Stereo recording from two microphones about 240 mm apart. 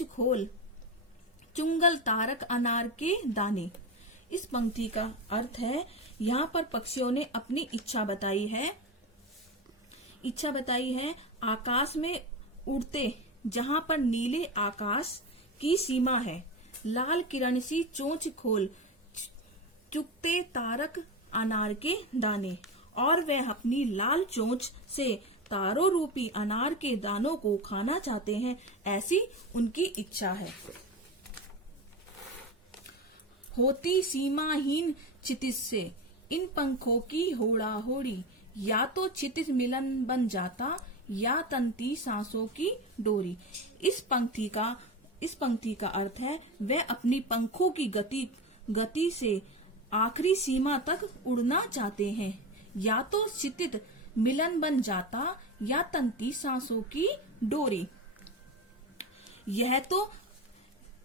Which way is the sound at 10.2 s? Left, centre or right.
Left.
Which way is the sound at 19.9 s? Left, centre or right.
Left.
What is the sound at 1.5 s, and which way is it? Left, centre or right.
Speech, left.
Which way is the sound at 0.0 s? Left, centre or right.
Left.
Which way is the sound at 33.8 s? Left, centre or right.
Left.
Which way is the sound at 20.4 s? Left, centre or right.
Left.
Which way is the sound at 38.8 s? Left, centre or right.
Left.